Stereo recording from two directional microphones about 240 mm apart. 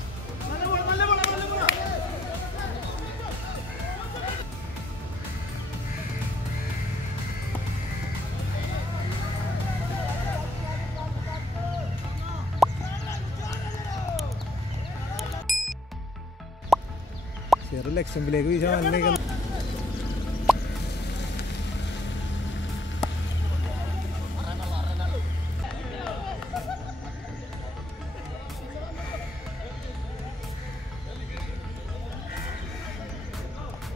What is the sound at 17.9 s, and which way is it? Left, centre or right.
Speech, left.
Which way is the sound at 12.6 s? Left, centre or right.
Centre.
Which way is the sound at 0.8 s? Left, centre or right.
Left.